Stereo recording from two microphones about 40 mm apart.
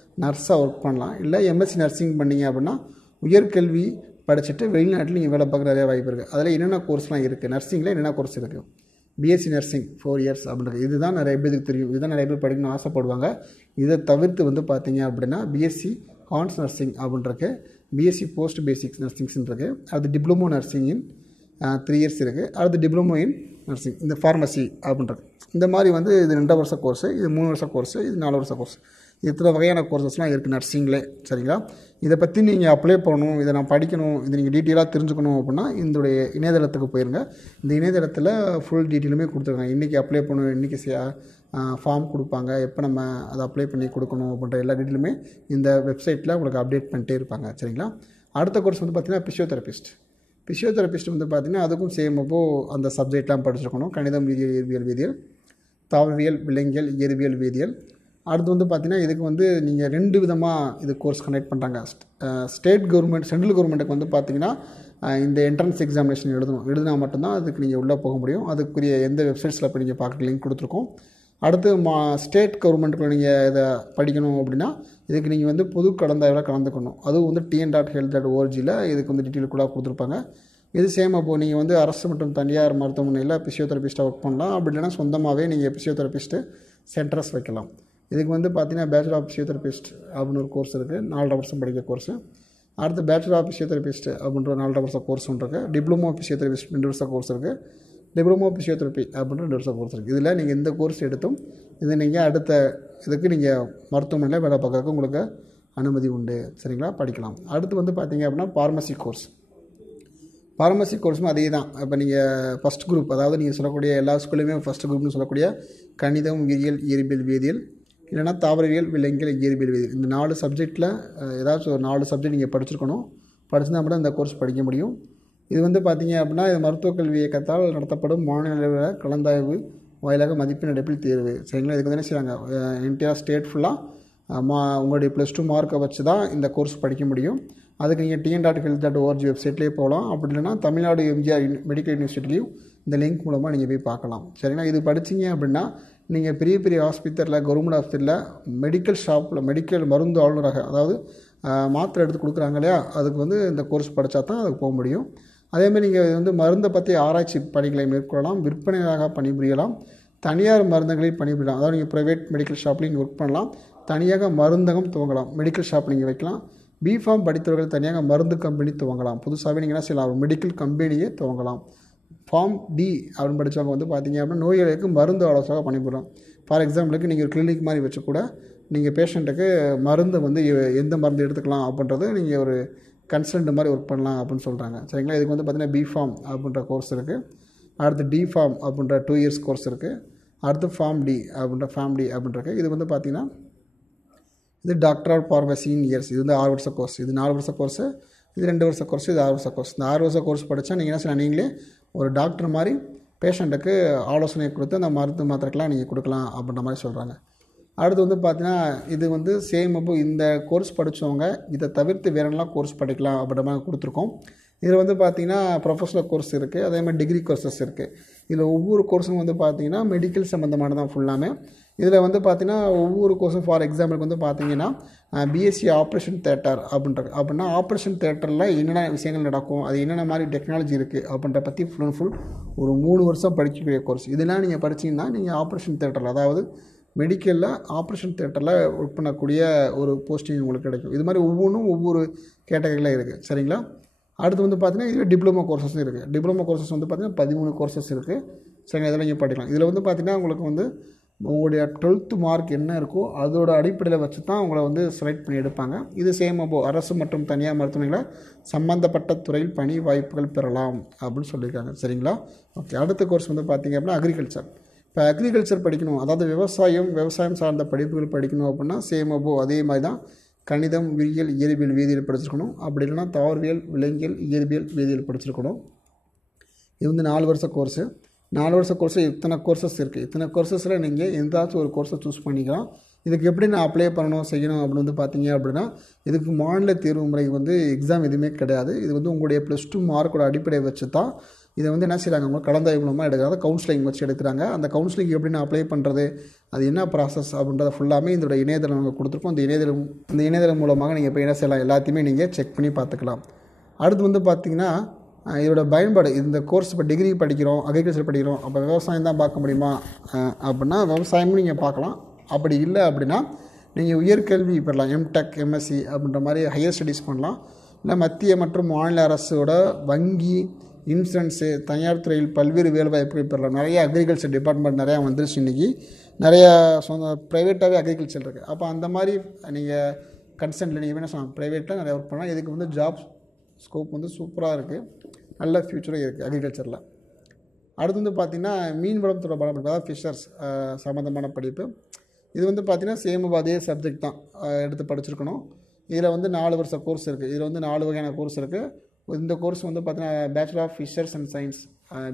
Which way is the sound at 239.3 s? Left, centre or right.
Centre.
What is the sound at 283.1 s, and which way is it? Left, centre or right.
Speech, centre.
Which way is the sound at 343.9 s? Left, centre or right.
Centre.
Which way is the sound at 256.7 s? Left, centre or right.
Centre.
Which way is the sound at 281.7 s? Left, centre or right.
Left.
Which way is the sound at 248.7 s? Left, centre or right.
Centre.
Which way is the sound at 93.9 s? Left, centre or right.
Left.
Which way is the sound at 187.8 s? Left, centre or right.
Left.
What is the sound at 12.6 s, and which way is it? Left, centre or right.
Speech, left.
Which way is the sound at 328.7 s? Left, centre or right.
Centre.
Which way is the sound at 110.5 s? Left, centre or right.
Left.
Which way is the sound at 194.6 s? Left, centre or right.
Centre.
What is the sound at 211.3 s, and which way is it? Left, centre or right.
Speech, centre.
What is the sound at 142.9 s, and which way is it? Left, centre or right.
A man's voice, left.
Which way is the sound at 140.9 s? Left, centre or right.
Left.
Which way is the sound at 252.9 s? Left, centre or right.
Left.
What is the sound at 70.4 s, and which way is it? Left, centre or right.
Speech, centre.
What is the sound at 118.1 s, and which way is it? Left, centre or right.
A man's voice, centre.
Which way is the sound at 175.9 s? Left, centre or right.
Centre.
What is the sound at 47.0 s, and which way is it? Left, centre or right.
Speech, centre.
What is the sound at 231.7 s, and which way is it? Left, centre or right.
Speech, centre.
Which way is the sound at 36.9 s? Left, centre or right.
Left.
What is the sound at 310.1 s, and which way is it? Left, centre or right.
Speech, centre.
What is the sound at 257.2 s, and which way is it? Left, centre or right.
Speech, centre.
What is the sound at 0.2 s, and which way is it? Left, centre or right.
Speech, centre.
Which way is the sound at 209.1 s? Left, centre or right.
Centre.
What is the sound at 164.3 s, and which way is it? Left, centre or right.
Speech, left.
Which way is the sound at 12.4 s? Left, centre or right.
Left.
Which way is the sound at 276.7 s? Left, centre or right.
Centre.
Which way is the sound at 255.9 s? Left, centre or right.
Left.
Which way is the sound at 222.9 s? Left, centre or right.
Left.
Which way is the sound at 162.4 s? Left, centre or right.
Left.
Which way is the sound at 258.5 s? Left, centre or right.
Centre.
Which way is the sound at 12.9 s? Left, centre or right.
Left.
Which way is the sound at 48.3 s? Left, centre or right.
Centre.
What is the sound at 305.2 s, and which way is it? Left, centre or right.
A man's voice, centre.